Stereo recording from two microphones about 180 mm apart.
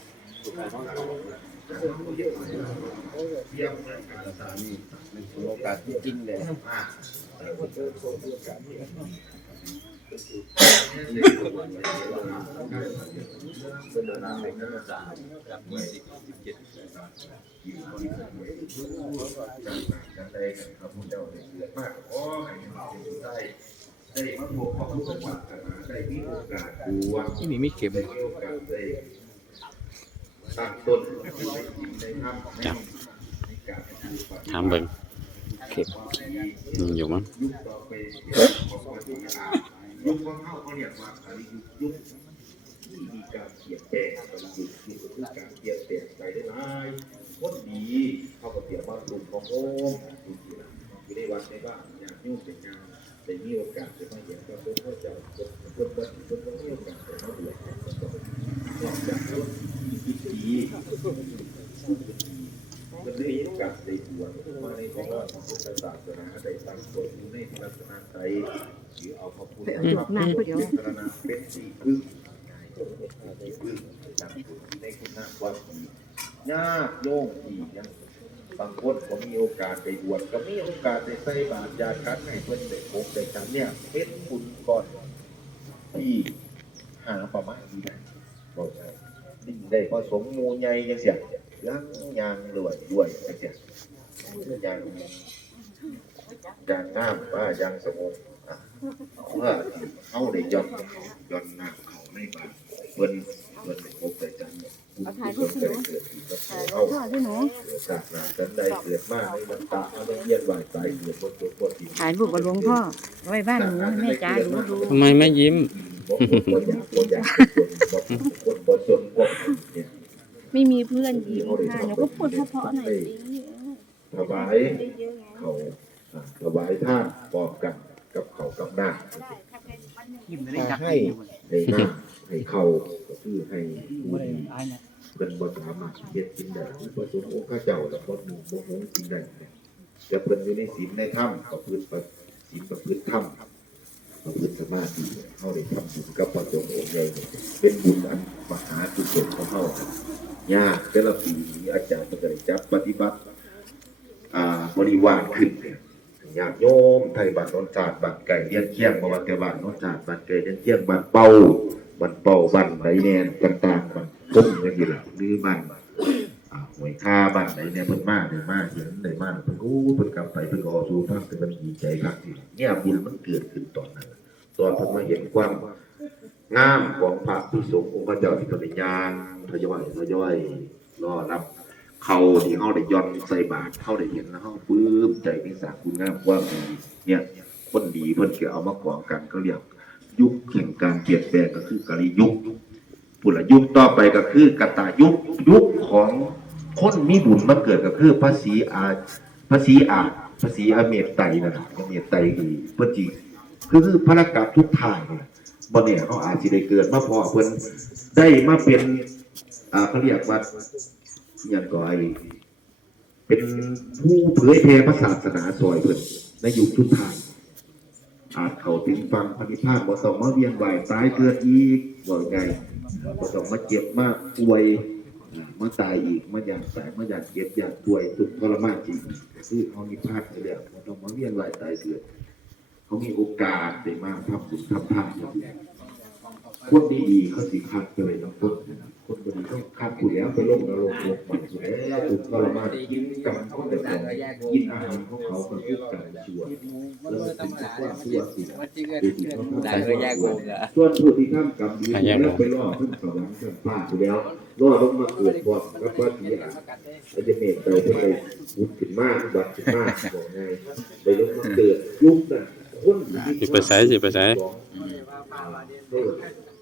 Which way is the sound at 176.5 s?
5° left (ahead or behind).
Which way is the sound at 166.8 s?
10° left (ahead or behind).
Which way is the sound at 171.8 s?
5° right (ahead or behind).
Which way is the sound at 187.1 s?
Centre (ahead or behind).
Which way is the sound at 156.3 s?
15° left (ahead or behind).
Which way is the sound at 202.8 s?
10° left (ahead or behind).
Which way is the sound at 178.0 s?
5° left (ahead or behind).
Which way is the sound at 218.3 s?
15° left (ahead or behind).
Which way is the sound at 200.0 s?
5° left (ahead or behind).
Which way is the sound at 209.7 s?
25° left (ahead or behind).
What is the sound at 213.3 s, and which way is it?
Speech, 15° left (ahead or behind).